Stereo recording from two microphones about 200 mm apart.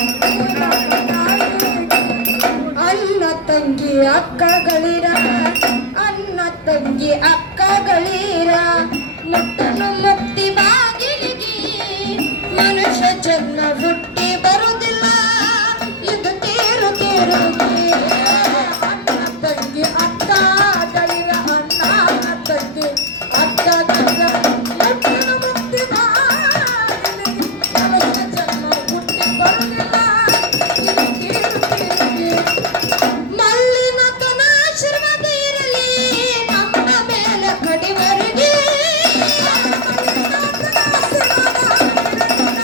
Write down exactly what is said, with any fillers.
ಅಣ್ಣ ತಂಗಿ ಅಕ್ಕಗಳಿರ ಅಣ್ಣ ತಂಗಿ ಅಕ್ಕಗಳಿರ ಮುಟ್ಟನು ಮುಕ್ತಿ ಬಾಗಿಲಿಗೆ ಮನುಷ್ಯ ಜನ್ಮ ಹುಟ್ಟಿ ಬರುವುದಿಲ್ಲ ಇದು ತೇರು ತೇರುಗೆ ಅಣ್ಣ ತಂಗಿ ಅಕ್ಕಗಳಿರ ಅಣ್ಣ ತಂಗಿ ಅಕ್ಕಗಳಿರ ಮುಟ್ಟನು ಮುಕ್ತಿ ಬಾಗಿಲಿಗೆ ಮನುಷ್ಯ ಜನ್ಮ ಹುಟ್ಟಿ ಬರುವುದಿಲ್ಲ ಇದು ತೇರು ತೇರುಗೆ ಮಲ್ಲಿನ ಕನ ಆಶೀರ್ವಾದ ಇರಲಿ ನಮ್ಮ ಮೇಲೆ ಕಡಿವರಿಗೆ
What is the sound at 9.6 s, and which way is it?
Music, 60° left (ahead or behind).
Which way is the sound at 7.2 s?
65° left (ahead or behind).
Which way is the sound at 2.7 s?
65° left (ahead or behind).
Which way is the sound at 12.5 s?
60° left (ahead or behind).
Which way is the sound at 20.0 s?
55° left (ahead or behind).